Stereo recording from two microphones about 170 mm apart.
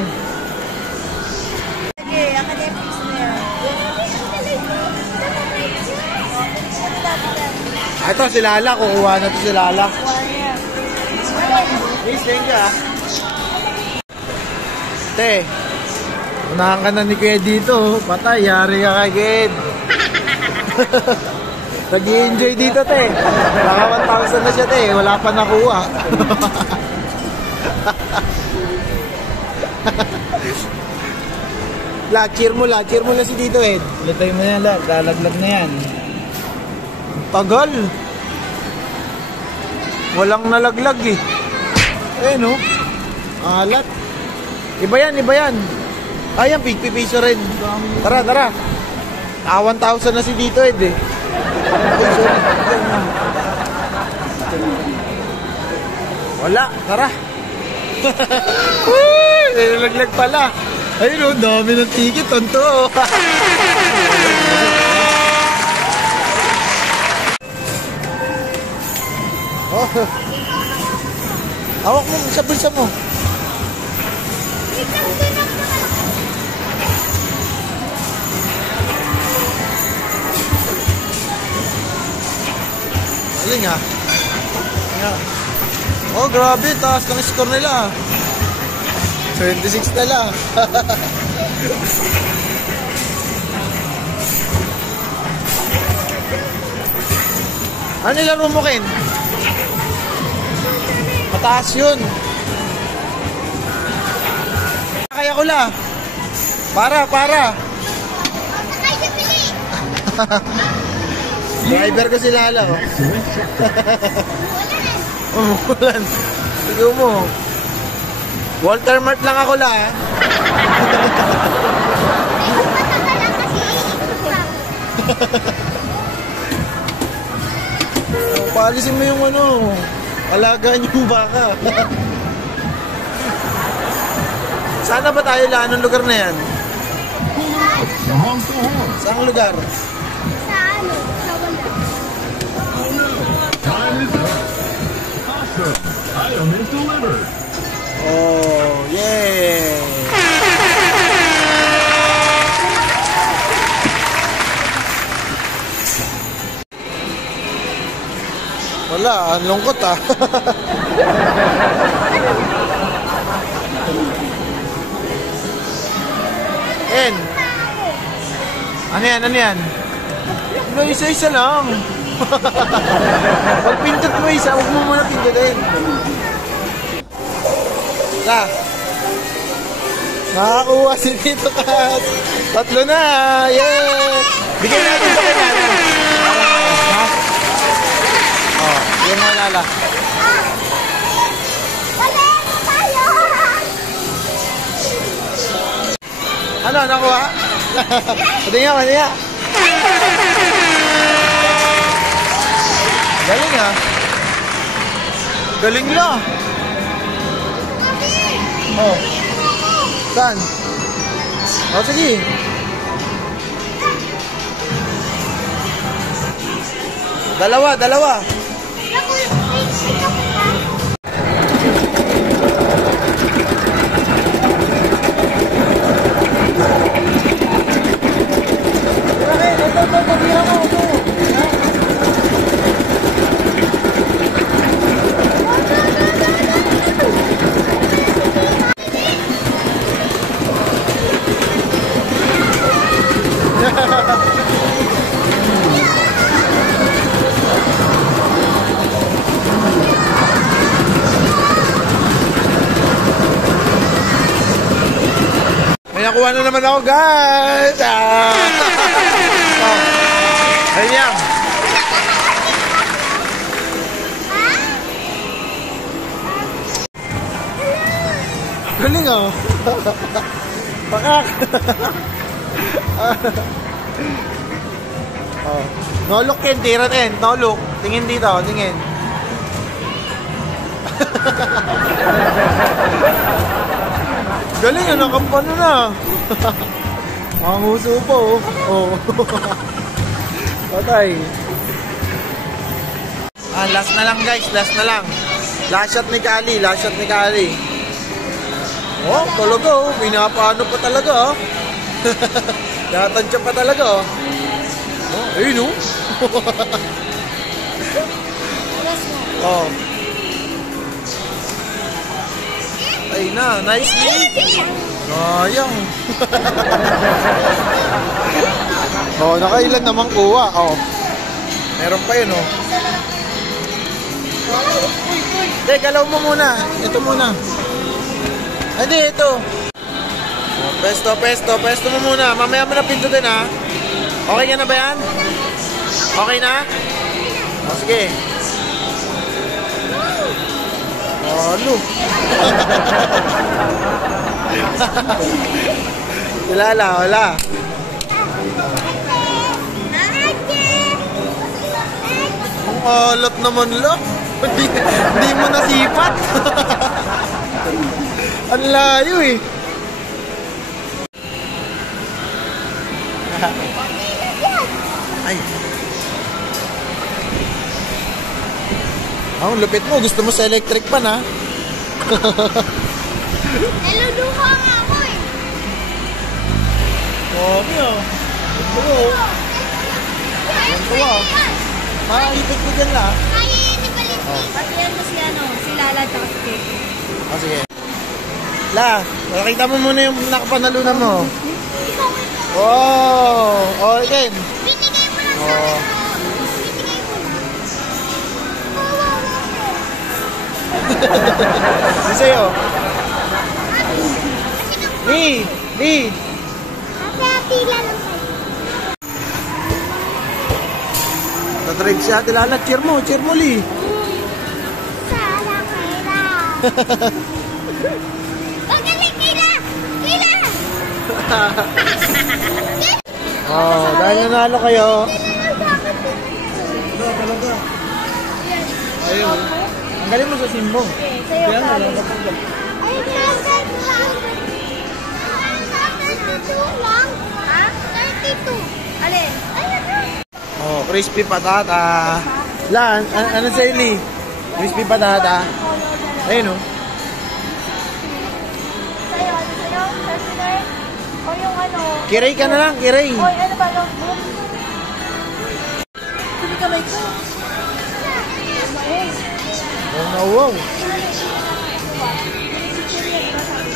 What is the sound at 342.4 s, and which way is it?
Speech, centre (ahead or behind).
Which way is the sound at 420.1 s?
40° left (ahead or behind).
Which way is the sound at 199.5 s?
Centre (ahead or behind).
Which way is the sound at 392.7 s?
5° right (ahead or behind).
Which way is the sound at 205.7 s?
5° right (ahead or behind).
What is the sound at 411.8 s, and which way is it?
Speech, 20° right (ahead or behind).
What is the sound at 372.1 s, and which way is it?
Speech, 35° right (ahead or behind).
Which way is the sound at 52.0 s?
Centre (ahead or behind).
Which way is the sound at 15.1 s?
10° left (ahead or behind).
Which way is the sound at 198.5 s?
10° right (ahead or behind).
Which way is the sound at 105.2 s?
Centre (ahead or behind).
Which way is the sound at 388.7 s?
10° right (ahead or behind).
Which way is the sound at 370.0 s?
30° right (ahead or behind).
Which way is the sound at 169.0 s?
Centre (ahead or behind).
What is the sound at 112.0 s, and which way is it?
A man's voice, 50° left (ahead or behind).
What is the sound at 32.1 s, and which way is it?
A man's voice, 20° right (ahead or behind).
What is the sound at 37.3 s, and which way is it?
Speech, 5° right (ahead or behind).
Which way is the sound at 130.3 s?
50° left (ahead or behind).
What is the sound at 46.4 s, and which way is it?
Speech, centre (ahead or behind).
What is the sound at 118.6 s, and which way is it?
Speech, centre (ahead or behind).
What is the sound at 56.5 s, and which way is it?
Speech, 10° left (ahead or behind).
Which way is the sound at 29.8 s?
Centre (ahead or behind).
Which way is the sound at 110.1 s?
25° right (ahead or behind).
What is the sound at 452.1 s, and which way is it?
Speech, 5° right (ahead or behind).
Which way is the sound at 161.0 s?
Centre (ahead or behind).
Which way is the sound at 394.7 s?
90° right.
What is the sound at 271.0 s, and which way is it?
Speech, 10° left (ahead or behind).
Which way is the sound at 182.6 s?
10° right (ahead or behind).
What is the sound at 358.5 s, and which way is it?
Speech, 5° left (ahead or behind).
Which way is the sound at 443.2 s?
10° right (ahead or behind).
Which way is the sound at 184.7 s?
Centre (ahead or behind).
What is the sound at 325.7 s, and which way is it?
A man's voice, 15° right (ahead or behind).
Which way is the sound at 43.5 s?
40° right (ahead or behind).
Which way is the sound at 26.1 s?
10° right (ahead or behind).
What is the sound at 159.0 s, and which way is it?
Speech, 15° right (ahead or behind).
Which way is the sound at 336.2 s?
10° right (ahead or behind).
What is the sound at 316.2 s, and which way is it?
Speech, 10° right (ahead or behind).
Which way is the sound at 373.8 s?
25° right (ahead or behind).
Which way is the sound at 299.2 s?
5° left (ahead or behind).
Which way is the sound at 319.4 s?
15° right (ahead or behind).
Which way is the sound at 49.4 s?
Centre (ahead or behind).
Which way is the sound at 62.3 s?
5° left (ahead or behind).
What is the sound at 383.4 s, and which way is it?
Children playing, 30° right (ahead or behind).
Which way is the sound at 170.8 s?
5° right (ahead or behind).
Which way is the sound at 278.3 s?
Centre (ahead or behind).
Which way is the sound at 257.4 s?
Centre (ahead or behind).